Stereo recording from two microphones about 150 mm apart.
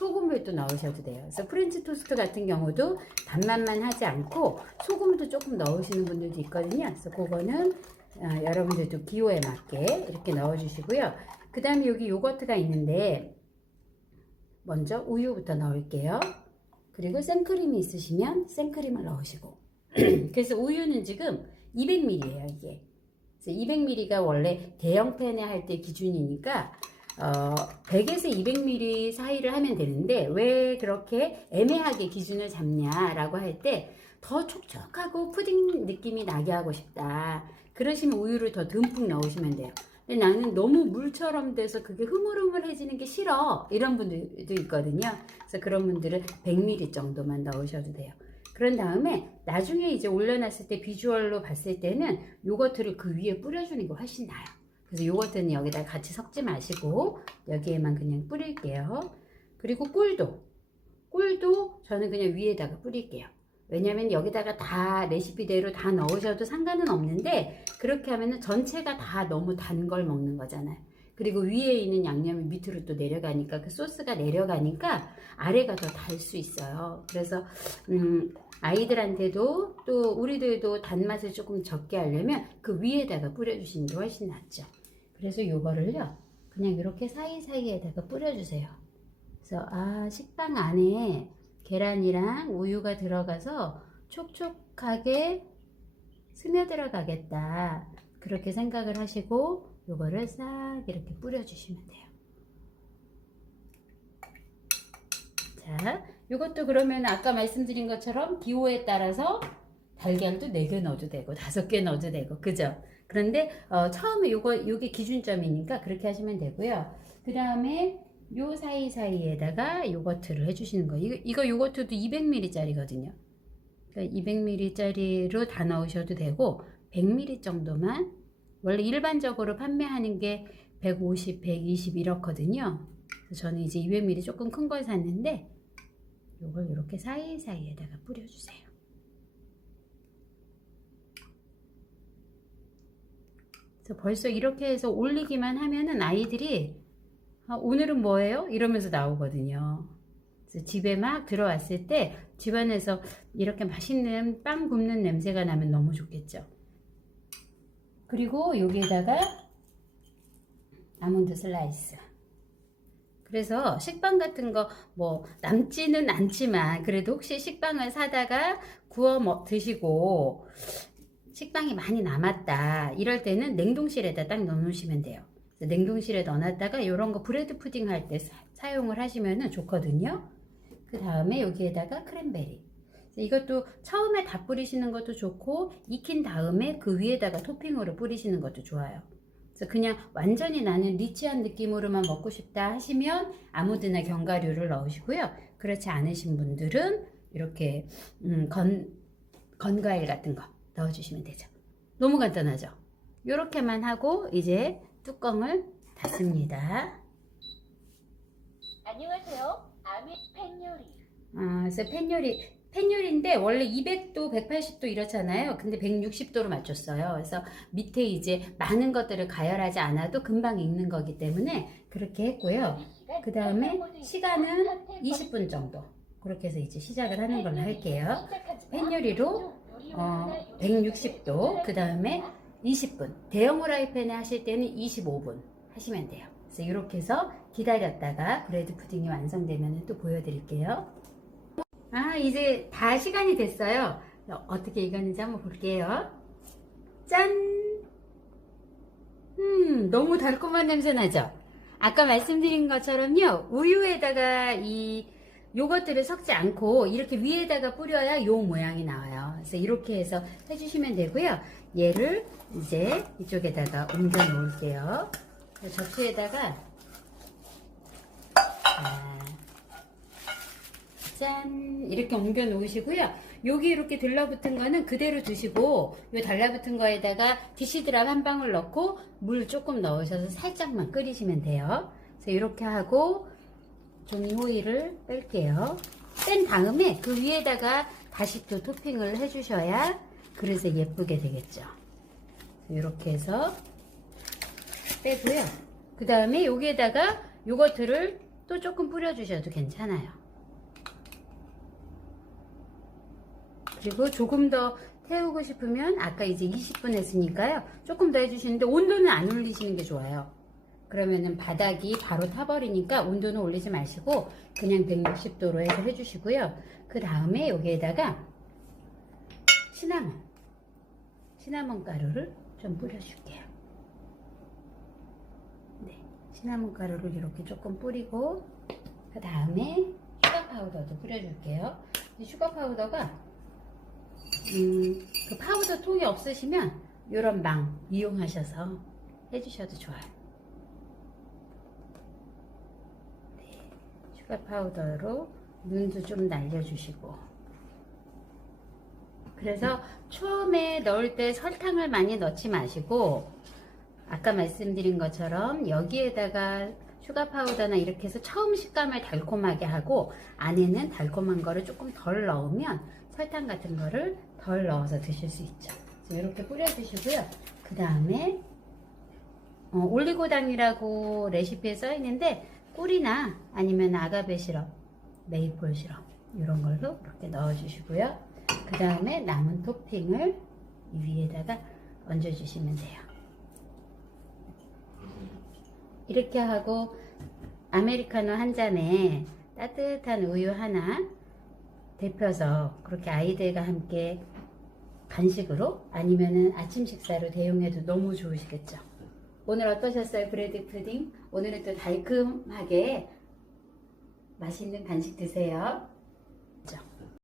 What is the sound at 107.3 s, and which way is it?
A woman's voice, 30° right (ahead or behind).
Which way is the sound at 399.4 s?
25° left (ahead or behind).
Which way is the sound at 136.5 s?
Centre (ahead or behind).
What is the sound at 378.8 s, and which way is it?
Speech, 20° right (ahead or behind).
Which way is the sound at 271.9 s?
35° left (ahead or behind).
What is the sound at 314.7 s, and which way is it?
A woman's voice, 20° right (ahead or behind).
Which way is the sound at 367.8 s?
20° right (ahead or behind).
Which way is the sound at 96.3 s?
15° left (ahead or behind).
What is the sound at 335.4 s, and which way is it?
Cutlery, 20° right (ahead or behind).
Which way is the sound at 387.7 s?
15° right (ahead or behind).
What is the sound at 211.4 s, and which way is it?
Speech, 5° left (ahead or behind).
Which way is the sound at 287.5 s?
25° left (ahead or behind).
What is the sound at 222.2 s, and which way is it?
Speech, 20° left (ahead or behind).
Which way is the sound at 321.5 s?
Centre (ahead or behind).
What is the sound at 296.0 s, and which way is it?
Speech, 20° left (ahead or behind).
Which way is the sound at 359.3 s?
10° left (ahead or behind).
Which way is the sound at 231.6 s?
Centre (ahead or behind).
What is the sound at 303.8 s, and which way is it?
A woman's voice, 15° left (ahead or behind).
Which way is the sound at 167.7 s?
Centre (ahead or behind).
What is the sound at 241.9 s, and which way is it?
A woman's voice, 10° left (ahead or behind).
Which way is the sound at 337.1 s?
15° right (ahead or behind).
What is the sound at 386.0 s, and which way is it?
Speech, 20° right (ahead or behind).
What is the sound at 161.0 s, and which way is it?
Speech, 40° right (ahead or behind).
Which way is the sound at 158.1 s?
35° right (ahead or behind).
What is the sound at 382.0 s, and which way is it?
A woman's voice, 5° left (ahead or behind).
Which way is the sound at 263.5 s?
15° left (ahead or behind).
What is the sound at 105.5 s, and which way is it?
A woman's voice, 10° left (ahead or behind).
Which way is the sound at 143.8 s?
5° left (ahead or behind).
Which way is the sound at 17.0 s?
25° left (ahead or behind).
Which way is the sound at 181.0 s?
30° right (ahead or behind).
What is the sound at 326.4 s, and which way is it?
A woman's voice, 15° left (ahead or behind).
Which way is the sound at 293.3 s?
35° left (ahead or behind).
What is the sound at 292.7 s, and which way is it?
A woman's voice, 15° left (ahead or behind).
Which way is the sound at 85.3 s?
25° left (ahead or behind).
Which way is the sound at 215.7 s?
Centre (ahead or behind).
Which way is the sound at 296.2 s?
5° left (ahead or behind).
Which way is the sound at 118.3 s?
40° right (ahead or behind).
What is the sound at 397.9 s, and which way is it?
A woman's voice, 5° right (ahead or behind).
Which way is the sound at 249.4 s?
15° left (ahead or behind).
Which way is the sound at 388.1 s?
5° right (ahead or behind).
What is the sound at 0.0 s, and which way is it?
Dishes, 15° left (ahead or behind).